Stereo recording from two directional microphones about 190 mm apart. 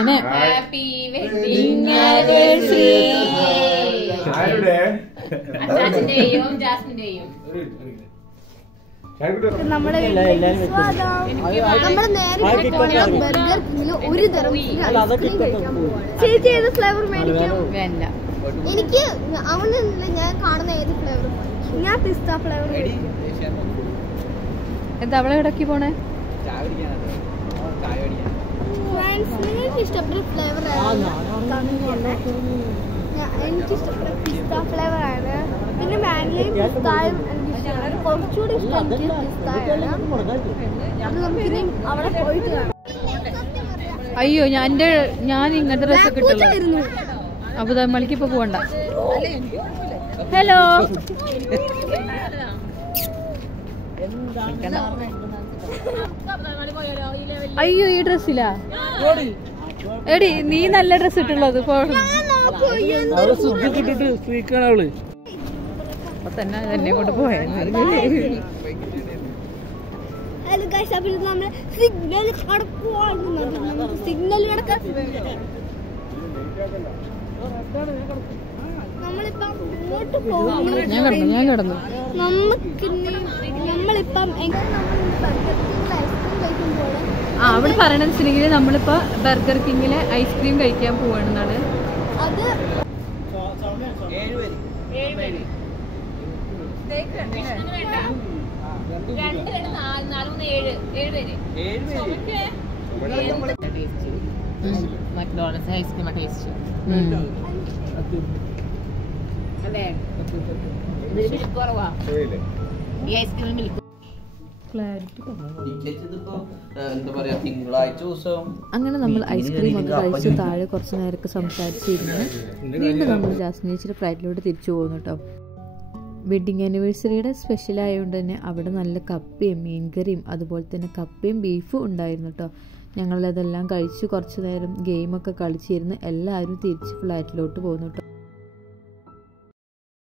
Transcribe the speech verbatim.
Happy wedding anniversary. Jasmine Jasmine. നമ്മുടെ നമ്മുടെ നേരെ ബർഗർ കിങ്ങില് ഒരു തരം ചേച്ചി ഏത് ഫ്ലേവർ മേടിക്കാം? വേണ്ട, എനിക്ക് അവനല്ല ഞാൻ കാണുന്ന ഏത് ഫ്ലേവർ. ഞാൻ പിസ്ത ഫ്ലേവർ. എന്താ അവളെ ഇടയ്ക്ക് പോണേ? നിങ്ങൾക്ക് ഇഷ്ടപ്പെട്ട ഫ്ലേവർ എനിക്ക് ഇഷ്ടപ്പെട്ട പിസ്ത ഫ്ലേവർ ആണ്. പിന്നെ വാനിലയും പിസ്തായും കുറച്ചുകൂടി ഇഷ്ടം എനിക്ക് പിസ്തായാണ്. അത് നമുക്കിനി അവിടെ പോയിട്ട് കാണാം. അയ്യോ, ഞാൻ ഞാൻ ഇങ്ങനത്തെ ഡ്രസ്സ് കിട്ടുള്ളൂ. അബുദാബിക്ക് ഇപ്പൊ പോകണ്ട. ഹലോ, അയ്യോ ഈ ഡ്രസ്സിലാ എടി നീ നല്ല ഡ്രസ് ഇട്ടുള്ളത്. അപ്പൊ തന്നെ എന്നെ കൊണ്ട് പോയത്. സിഗ്നൽ ഞാൻ കിടന്നു ഞാൻ കിടന്നു നമുക്ക് നമ്മളിപ്പം ആ അവിടെ പറയണെന്ന് വെച്ചിട്ടുണ്ടെങ്കിൽ നമ്മളിപ്പോ ബർഗർ കിങ്ങിലെ ഐസ്ക്രീം കഴിക്കാൻ പോവാണെന്നാണ്. അത് മക്ഡോണൽഡ്സ് ഐസ്ക്രീം ടേസ്റ്റ് കുറവാ. ഈ ഐസ്ക്രീം മിൽക്ക് അങ്ങനെ നമ്മൾ ഐസ്ക്രീം ഒക്കെ കഴിച്ച് താഴെ കുറച്ച് നേരമൊക്കെ സംസാരിച്ചിരുന്നു. വീണ്ടും നമ്മൾ ജാസ്മിൻ ചേച്ചിയുടെ ഫ്ലൈറ്റിലോട്ട് തിരിച്ചു പോകുന്നു കേട്ടോ. വെഡിങ് ആനിവേഴ്സറിയുടെ സ്പെഷ്യൽ ആയതുകൊണ്ട് തന്നെ അവിടെ നല്ല കപ്പയും മീൻകറിയും അതുപോലെ തന്നെ കപ്പയും ബീഫും ഉണ്ടായിരുന്നു കേട്ടോ. ഞങ്ങളതെല്ലാം കഴിച്ച് കുറച്ച് നേരം ഗെയിമൊക്കെ കളിച്ചിരുന്ന് എല്ലാവരും തിരിച്ച് ഫ്ലൈറ്റിലോട്ട് പോകുന്നു കേട്ടോ.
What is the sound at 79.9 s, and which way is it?
Speech, 35° left (ahead or behind).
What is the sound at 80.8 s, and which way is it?
A child's voice, 25° left (ahead or behind).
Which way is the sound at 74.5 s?
50° left (ahead or behind).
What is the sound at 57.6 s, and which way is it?
A woman's voice, 15° left (ahead or behind).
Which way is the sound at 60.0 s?
Centre (ahead or behind).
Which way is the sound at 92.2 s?
20° left (ahead or behind).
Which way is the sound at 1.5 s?
20° left (ahead or behind).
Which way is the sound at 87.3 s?
5° left (ahead or behind).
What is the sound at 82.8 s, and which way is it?
Speech, 55° left (ahead or behind).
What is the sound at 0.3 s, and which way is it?
A woman's voice, 50° left (ahead or behind).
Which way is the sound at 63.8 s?
45° right (ahead or behind).